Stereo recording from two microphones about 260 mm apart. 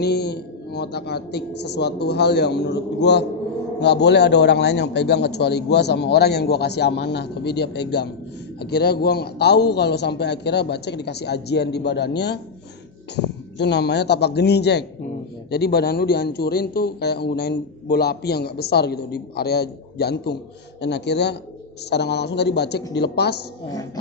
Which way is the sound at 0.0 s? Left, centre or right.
Left.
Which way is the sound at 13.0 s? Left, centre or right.
Left.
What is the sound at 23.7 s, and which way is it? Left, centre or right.
Speech, centre.